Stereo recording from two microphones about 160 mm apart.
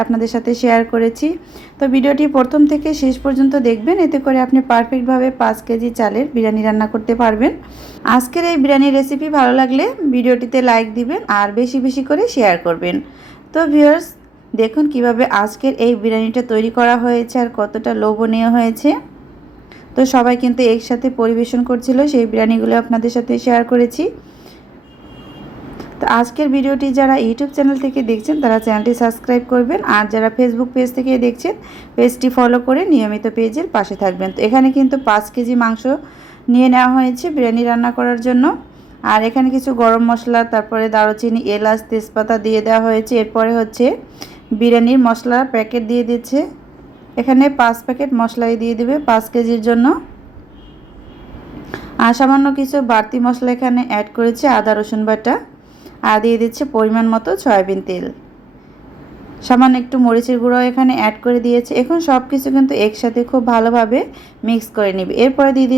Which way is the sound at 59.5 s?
15° left (ahead or behind).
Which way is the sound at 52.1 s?
25° left (ahead or behind).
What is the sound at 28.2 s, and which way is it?
A woman's voice, 20° left (ahead or behind).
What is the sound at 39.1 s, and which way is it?
A woman's voice, centre (ahead or behind).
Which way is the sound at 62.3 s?
25° left (ahead or behind).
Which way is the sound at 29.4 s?
5° left (ahead or behind).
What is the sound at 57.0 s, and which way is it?
Speech, 25° left (ahead or behind).